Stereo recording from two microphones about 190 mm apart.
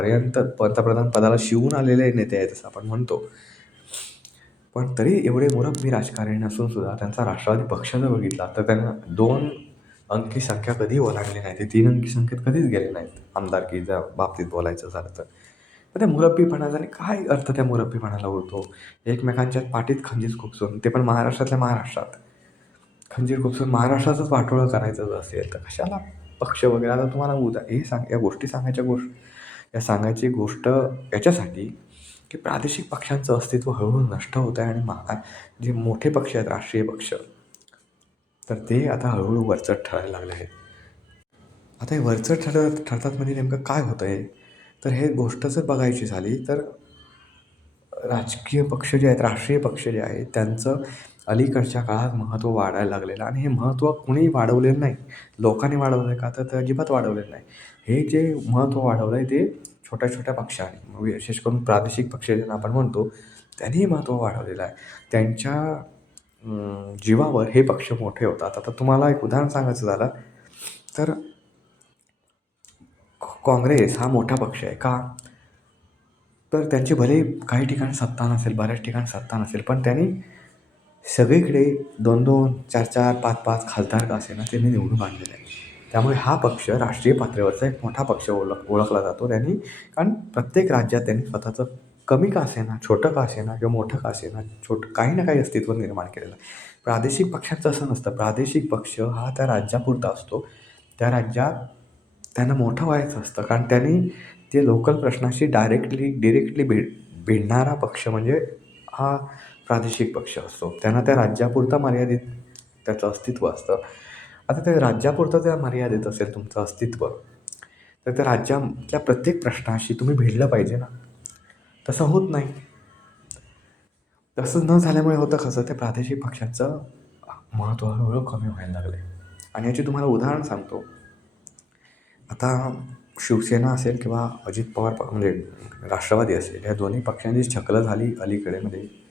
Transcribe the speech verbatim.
पर्यंत पंतप्रधान पदाला शिवून आलेले नेते आहेत असं आपण म्हणतो. पण तरी एवढे मुरब्बी राजकारणी असून सुद्धा त्यांचा राष्ट्रवादी पक्ष जर बघितला तर त्यांना दोन अंकी संख्या कधी ओलांडली नाही. ते तीन अंकी संख्येत कधीच गेले नाहीत आमदारकीच्या बाबतीत बोलायचं झालं तर. तर त्या मुरब्बीपणाचा आणि काय अर्थ त्या मुरब्बीपणाला उरतो. एकमेकांच्या पाठीत खंजीर खुपसून, ते पण महाराष्ट्रातल्या महाराष्ट्रात खंजीर खुपसून महाराष्ट्राचंच वाटोळं करायचं असेल तर कशाला पक्ष वगैरे. आता तुम्हाला उदा हे सांग या गोष्टी सांगायच्या गोष्ट या सांगायची गोष्ट याच्यासाठी की प्रादेशिक पक्षांचं अस्तित्व हळूहळू नष्ट होतं आहे आणि मा जे मोठे पक्ष आहेत राष्ट्रीय पक्ष तर ते आता हळूहळू वरचढ ठरायला लागले आहेत. आता हे वरचढ ठरत ठरतात म्हणजे नेमकं काय होतं आहे तर हे गोष्ट जर बघायची झाली तर राजकीय पक्ष जे आहेत राष्ट्रीय पक्ष जे आहेत त्यांचं अलीकडच्या काळात महत्त्व वाढायला लागलेलं आणि हे महत्त्व कुणीही वाढवलेलं नाही. लोकांनी वाढवलं आहे का तर ते अजिबात वाढवलेलं नाही. हे जे महत्त्व वाढवलं आहे ते छोट्या छोट्या पक्षांनी विशेष करून प्रादेशिक पक्ष ज्यांना आपण म्हणतो त्यांनी महत्त्व वाढवलेलं आहे. त्यांच्या जीवावर हे पक्ष मोठे होतात. आता तुम्हाला एक उदाहरण सांगायचं झालं तर काँग्रेस हा मोठा पक्ष आहे का तर त्यांची भले काही ठिकाणी सत्ता नसेल, बऱ्याच ठिकाणी सत्ता नसेल, पण त्यांनी सगळीकडे दोन दोन चार चार पाच पाच खासदार का असे ना त्यांनी निवडून आणलेले आहे. त्यामुळे हा पक्ष राष्ट्रीय पातळीवरचा एक मोठा पक्ष ओळख ओळखला जातो त्यांनी. कारण प्रत्येक राज्यात त्यांनी स्वतःचं कमी का असेना, छोटं का असेना किंवा मोठं का असेना, छोटं काही ना काही अस्तित्व निर्माण केलेलं आहे. प्रादेशिक पक्षांचं असं नसतं. प्रादेशिक पक्ष हा त्या राज्यापुरता असतो. त्या राज्यात त्यांना मोठं व्हायचं असतं कारण त्यांनी ते लोकल प्रश्नाशी डायरेक्टली डिरेक्टली भि भिडणारा पक्ष म्हणजे हा प्रादेशिक पक्ष असतो. त्यांना त्या राज्यापुरता मर्यादित त्याचं अस्तित्व असतं. आता त्या राज्यापुरतं त्या मर्यादित असेल तुमचं अस्तित्व तर त्या राज्यातल्या प्रत्येक प्रश्नाशी तुम्ही भिडलं पाहिजे ना. तसं होत नाही. तसं न झाल्यामुळे होतं कसं त्या प्रादेशिक पक्षाचं महत्त्व हळूहळू कमी व्हायला लागलं आहे. आणि याची तुम्हाला उदाहरण सांगतो. आता शिवसेना असेल किंवा अजित पवार म्हणजे राष्ट्रवादी असेल या दोन्ही पक्षांची छकलं झाली अलीकडे म्हणजे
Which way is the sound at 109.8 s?
5° left (ahead or behind).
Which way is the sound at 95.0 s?
Centre (ahead or behind).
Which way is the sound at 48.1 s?
15° left (ahead or behind).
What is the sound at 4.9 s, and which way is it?
A man's voice, 10° left (ahead or behind).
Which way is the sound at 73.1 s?
10° left (ahead or behind).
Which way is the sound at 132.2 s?
15° left (ahead or behind).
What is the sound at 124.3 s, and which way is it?
Speech, 15° left (ahead or behind).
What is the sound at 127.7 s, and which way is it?
Speech, 10° left (ahead or behind).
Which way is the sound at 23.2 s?
10° left (ahead or behind).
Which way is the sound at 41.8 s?
20° left (ahead or behind).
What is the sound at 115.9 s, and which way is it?
Speech, 10° left (ahead or behind).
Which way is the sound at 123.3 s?
10° left (ahead or behind).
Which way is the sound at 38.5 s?
10° left (ahead or behind).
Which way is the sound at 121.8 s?
5° left (ahead or behind).